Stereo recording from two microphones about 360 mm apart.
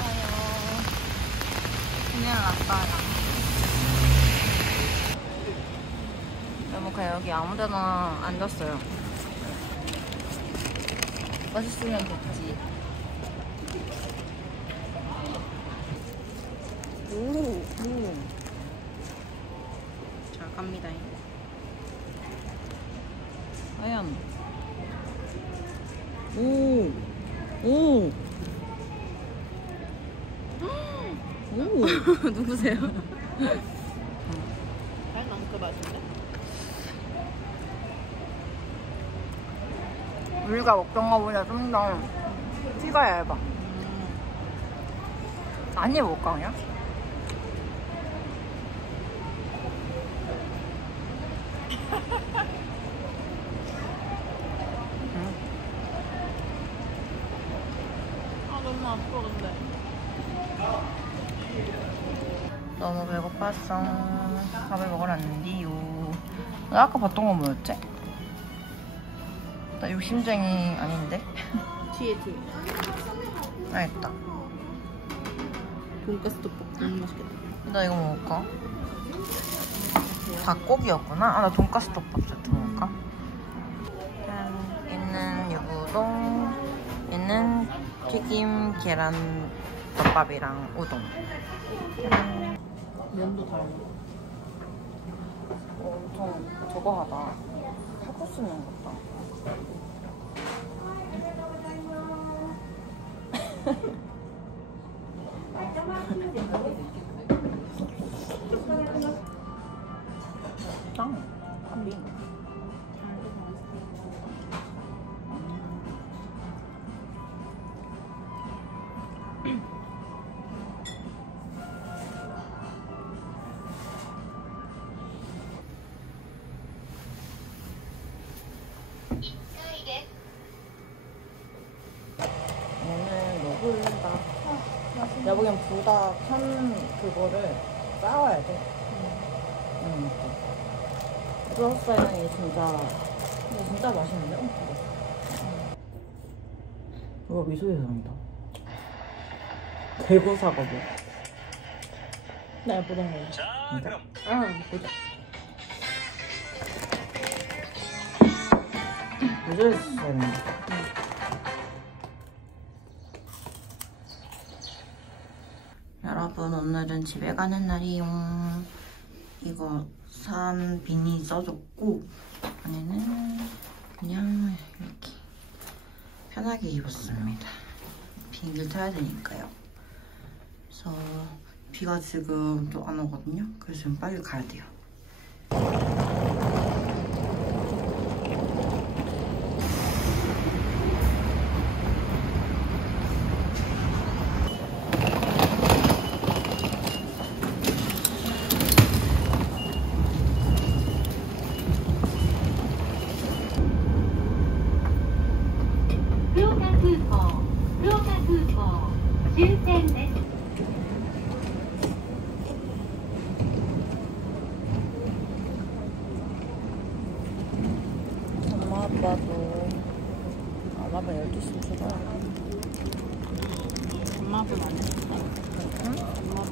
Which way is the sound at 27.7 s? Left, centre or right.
Left.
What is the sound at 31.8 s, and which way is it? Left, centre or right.
Speech, centre.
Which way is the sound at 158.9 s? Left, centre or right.
Centre.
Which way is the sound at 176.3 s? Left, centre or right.
Centre.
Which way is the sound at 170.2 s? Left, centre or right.
Centre.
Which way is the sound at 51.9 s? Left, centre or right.
Centre.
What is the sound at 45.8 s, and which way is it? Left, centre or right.
Speech, centre.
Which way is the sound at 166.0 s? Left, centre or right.
Centre.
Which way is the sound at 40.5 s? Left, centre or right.
Centre.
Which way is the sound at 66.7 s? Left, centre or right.
Centre.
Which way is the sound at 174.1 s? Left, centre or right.
Centre.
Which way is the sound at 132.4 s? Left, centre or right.
Right.